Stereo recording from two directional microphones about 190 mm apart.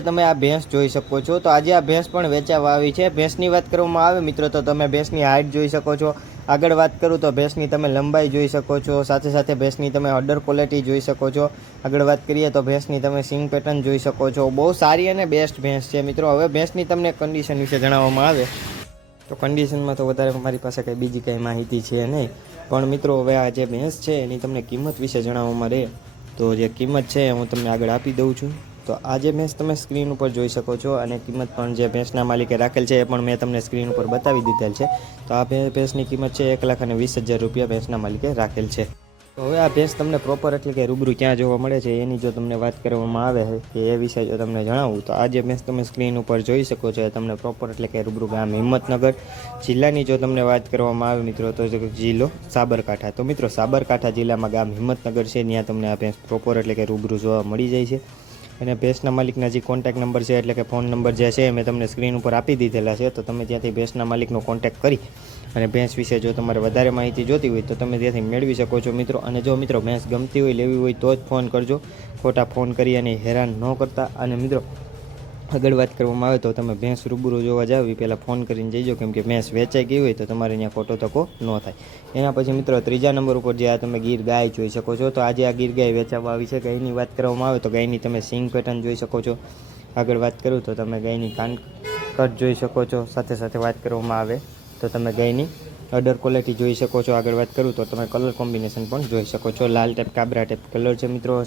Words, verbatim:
તમે આ ભેંસ જોઈ શકો છો। તો આજે આ ભેંસ પણ વેચાવા આવી છે। ભેંસની વાત કરવામાં આવે મિત્રો તો તમે ભેંસની હાઇટ જોઈ શકો છો। આગળ વાત કરું તો ભેંસની તમે લંબાઈ જોઈ શકો છો, સાથે સાથે ભેંસની તમે અડર ક્વોલિટી જોઈ શકો છો। આગળ વાત કરીએ તો ભેંસની તમે સિંગ પેટર્ન જોઈ શકો છો। બહુ સારી અને બેસ્ટ ભેંસ છે મિત્રો। હવે ભેંસની તમને કન્ડિશન વિશે જણાવવામાં આવે તો કન્ડિશનમાં તો વધારે મારી પાસે કંઈ બીજી કંઈ માહિતી છે નહીં, પણ મિત્રો હવે આ જે ભેંસ છે એની તમને કિંમત વિશે જણાવવામાં રહે તો જે કિંમત છે હું તમને આગળ આપી દઉં છું। તો આ જે ભેંસ તમે સ્ક્રીન ઉપર જોઈ શકો છો અને કિંમત પણ જે ભેંસના માલિકે રાખેલ છે એ પણ મેં તમને સ્ક્રીન ઉપર બતાવી દીધેલ છે। તો આ ભેંસની કિંમત છે એક લાખ અને વીસ હજાર રૂપિયા ભેંસના માલિકે રાખેલ છે। તો હવે આ ભેંસ તમને પ્રોપર એટલે કે રૂબરૂ ક્યાં જોવા મળે છે એની જો તમને વાત કરવામાં આવે કે એ વિશે જો તમને જણાવું તો આ જે ભેંસ તમે સ્ક્રીન ઉપર જોઈ શકો છો એ તમને પ્રોપર એટલે કે રૂબરૂ ગામ હિંમતનગર, જિલ્લાની જો તમને વાત કરવામાં આવે મિત્રો તો જિલ્લો સાબરકાંઠા। તો મિત્રો સાબરકાંઠા જિલ્લામાં ગામ હિંમતનગર છે, ત્યાં તમને આ ભેંસ પ્રોપર એટલે કે રૂબરૂ જોવા મળી જાય છે। અને ભેંસના માલિકના જે કોન્ટેક્ટ નંબર છે એટલે કે ફોન નંબર જે છે મેં તમને સ્ક્રીન ઉપર આપી દીધેલા છે। તો તમે ત્યાંથી ભેંસના માલિકનો કોન્ટેક્ટ કરી અને ભેંસ વિશે જો તમારે વધારે માહિતી જોતી હોય તો તમે ત્યાંથી મેળવી શકો છો મિત્રો। અને જો મિત્રો ભેંસ ગમતી હોય, લેવી હોય તો જ ફોન કરજો, ખોટા ફોન કરી અને હેરાન ન કરતા। અને મિત્રો આગળ વાત કરવામાં આવે તો તમે ભેંસ રૂબરૂ જોવા જાવ એ પહેલાં ફોન કરીને જઈજો, કેમ કે ભેંસ વેચાઈ ગઈ હોય તો તમારે અહીંયા ખોટો ધક્કો ન થાય। એના પછી મિત્રો ત્રીજા નંબર ઉપર જે આ તમે ગીર ગાય જોઈ શકો છો, તો આજે આ ગીર ગાય વેચાવા આવી છે। ગાયની વાત કરવામાં આવે તો ગાયની તમે સિંગ પેટર્ન જોઈ શકો છો। આગળ વાત કરું તો તમે ગાયની કાન કટ જોઈ શકો છો, સાથે સાથે વાત કરવામાં આવે તો તમે ગાયની અડર ક્વોલિટી જોઈ શકો છો। આગળ વાત કરું તો તમે કલર કોમ્બિનેશન પણ જોઈ શકો છો। લાલ ટેપ કાબરા ટેપ કલર છે મિત્રો,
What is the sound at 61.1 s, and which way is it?
Speech, 35° right (ahead or behind).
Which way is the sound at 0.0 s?
25° right (ahead or behind).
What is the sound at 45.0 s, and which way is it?
Speech, 30° right (ahead or behind).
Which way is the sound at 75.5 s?
35° right (ahead or behind).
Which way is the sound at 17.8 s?
55° right (ahead or behind).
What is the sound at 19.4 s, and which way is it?
Speech, 35° right (ahead or behind).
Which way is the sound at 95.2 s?
25° right (ahead or behind).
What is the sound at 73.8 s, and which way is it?
A man's voice, 20° right (ahead or behind).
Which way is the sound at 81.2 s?
25° right (ahead or behind).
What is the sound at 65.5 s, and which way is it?
Speech, 40° right (ahead or behind).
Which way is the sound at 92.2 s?
10° right (ahead or behind).